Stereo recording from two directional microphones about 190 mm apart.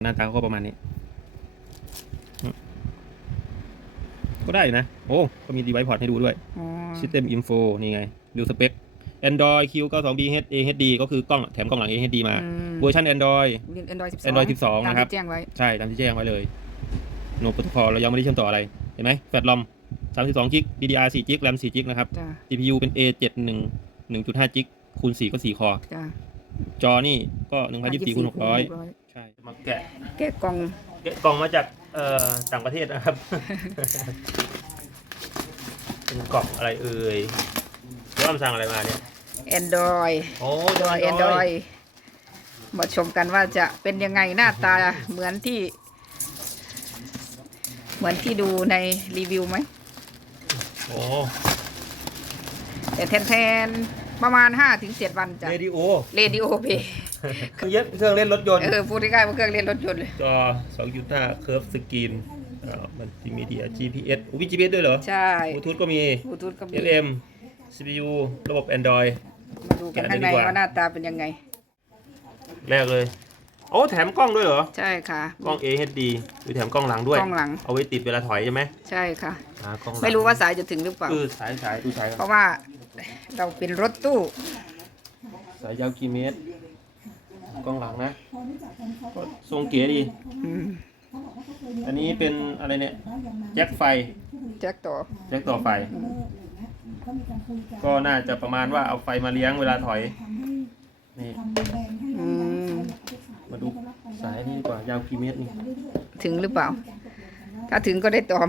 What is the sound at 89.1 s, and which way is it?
Speech, 30° right (ahead or behind).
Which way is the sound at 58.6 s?
Centre (ahead or behind).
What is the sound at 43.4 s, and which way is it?
A woman's voice, centre (ahead or behind).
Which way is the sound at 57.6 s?
15° right (ahead or behind).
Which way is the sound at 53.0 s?
Centre (ahead or behind).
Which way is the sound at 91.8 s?
20° right (ahead or behind).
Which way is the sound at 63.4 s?
60° right (ahead or behind).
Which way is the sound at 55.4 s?
55° right (ahead or behind).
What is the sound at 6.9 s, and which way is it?
Speech, 50° right (ahead or behind).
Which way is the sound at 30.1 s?
Centre (ahead or behind).